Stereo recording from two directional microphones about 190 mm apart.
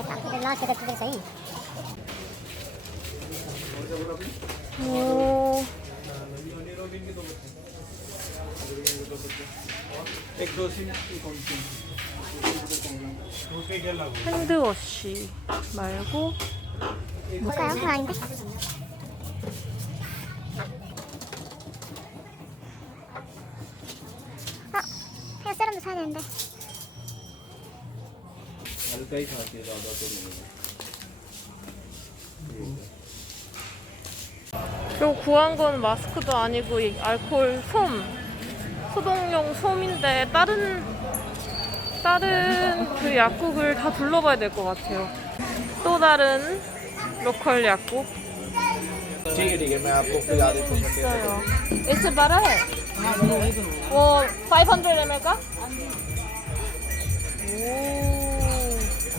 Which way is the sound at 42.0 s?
5° left (ahead or behind).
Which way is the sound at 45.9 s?
5° right (ahead or behind).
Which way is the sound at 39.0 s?
5° left (ahead or behind).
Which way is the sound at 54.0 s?
15° left (ahead or behind).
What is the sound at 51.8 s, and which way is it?
Speech, 15° left (ahead or behind).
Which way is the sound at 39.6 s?
Centre (ahead or behind).